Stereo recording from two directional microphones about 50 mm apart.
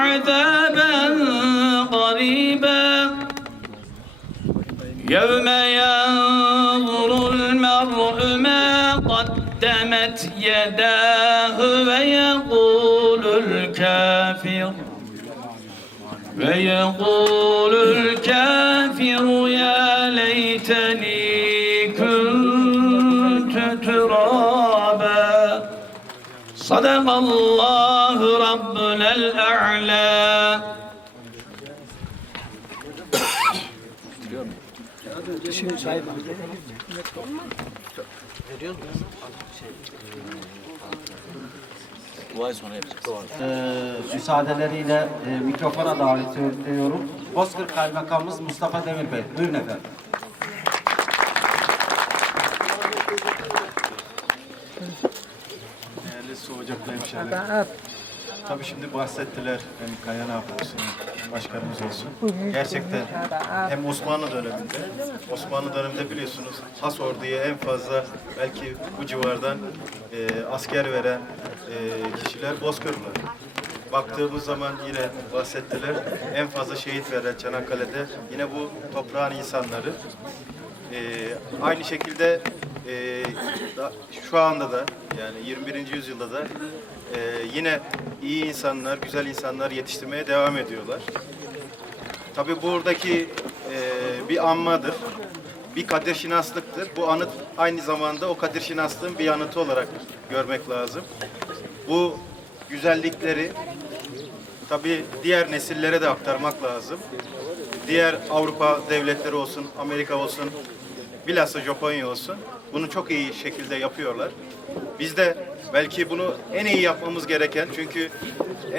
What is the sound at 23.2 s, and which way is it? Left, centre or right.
Music, centre.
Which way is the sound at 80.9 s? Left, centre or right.
Centre.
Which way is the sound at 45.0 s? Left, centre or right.
Centre.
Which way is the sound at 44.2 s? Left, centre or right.
Centre.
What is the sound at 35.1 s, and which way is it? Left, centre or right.
Speech, left.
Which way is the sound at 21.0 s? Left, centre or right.
Centre.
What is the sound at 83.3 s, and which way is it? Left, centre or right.
Speech, right.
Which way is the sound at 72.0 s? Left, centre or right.
Centre.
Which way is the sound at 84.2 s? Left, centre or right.
Centre.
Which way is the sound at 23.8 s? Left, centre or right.
Centre.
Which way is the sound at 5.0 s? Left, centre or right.
Centre.